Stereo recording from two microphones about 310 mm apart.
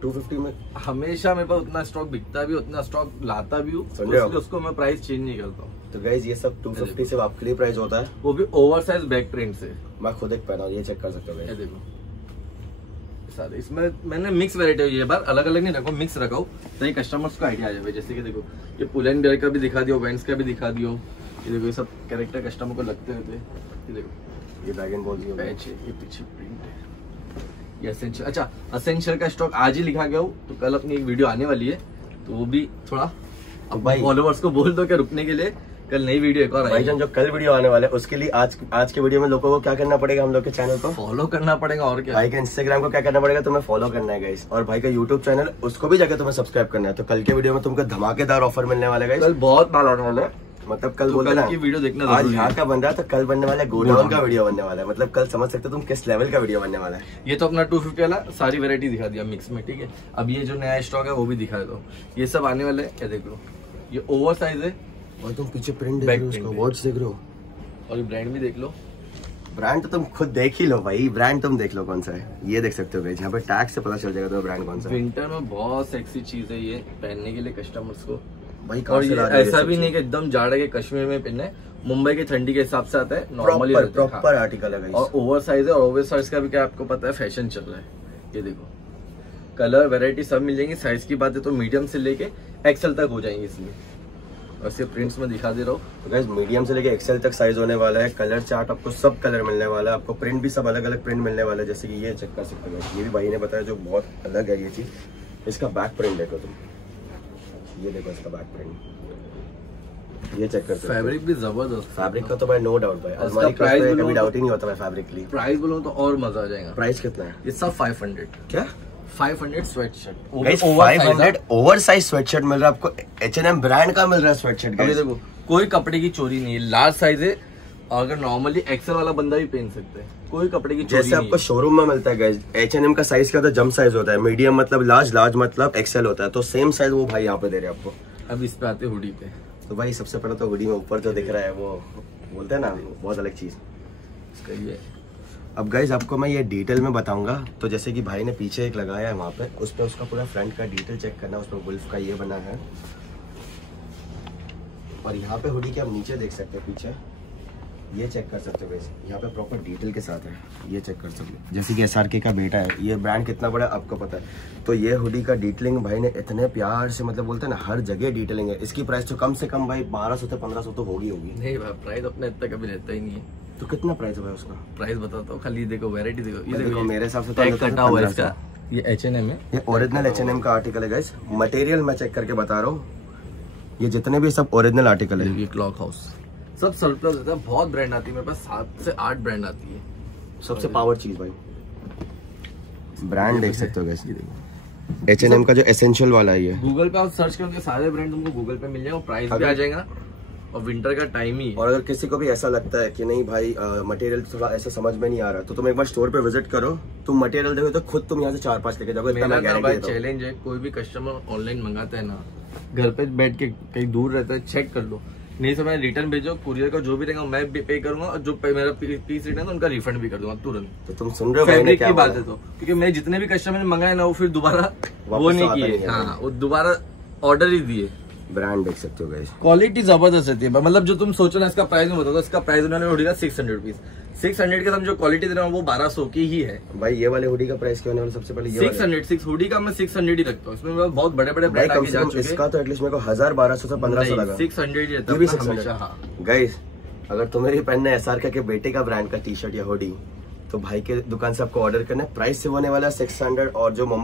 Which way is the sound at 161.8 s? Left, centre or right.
Right.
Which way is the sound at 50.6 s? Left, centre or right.
Centre.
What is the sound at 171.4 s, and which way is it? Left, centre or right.
Speech, centre.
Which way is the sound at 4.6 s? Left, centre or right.
Centre.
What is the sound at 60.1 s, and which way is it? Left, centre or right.
Speech, centre.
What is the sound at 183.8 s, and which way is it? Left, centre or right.
Speech, centre.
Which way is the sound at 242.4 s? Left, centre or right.
Centre.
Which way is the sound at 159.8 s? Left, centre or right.
Centre.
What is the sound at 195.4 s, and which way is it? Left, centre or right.
Speech, right.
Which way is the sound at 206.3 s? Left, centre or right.
Centre.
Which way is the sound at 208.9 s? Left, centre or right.
Centre.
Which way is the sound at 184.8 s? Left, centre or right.
Right.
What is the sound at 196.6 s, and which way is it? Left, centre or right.
Speech, centre.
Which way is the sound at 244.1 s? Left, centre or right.
Centre.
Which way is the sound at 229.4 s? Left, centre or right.
Left.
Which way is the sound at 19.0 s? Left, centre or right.
Centre.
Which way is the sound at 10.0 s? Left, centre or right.
Centre.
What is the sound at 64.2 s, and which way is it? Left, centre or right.
Speech, centre.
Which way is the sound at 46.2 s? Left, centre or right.
Centre.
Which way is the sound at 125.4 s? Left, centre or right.
Centre.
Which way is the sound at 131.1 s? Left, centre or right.
Centre.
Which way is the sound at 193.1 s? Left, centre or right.
Centre.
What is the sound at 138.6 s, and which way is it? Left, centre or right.
Speech, centre.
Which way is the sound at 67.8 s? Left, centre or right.
Centre.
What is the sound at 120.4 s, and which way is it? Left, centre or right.
A man's voice, centre.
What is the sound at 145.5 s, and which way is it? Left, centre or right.
Speech, centre.